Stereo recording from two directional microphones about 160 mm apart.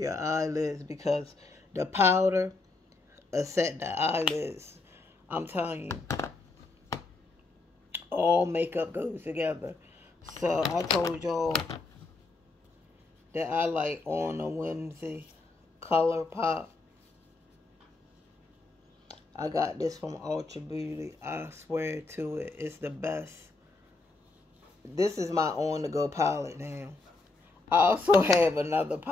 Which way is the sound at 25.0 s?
20° right (ahead or behind).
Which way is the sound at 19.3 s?
20° right (ahead or behind).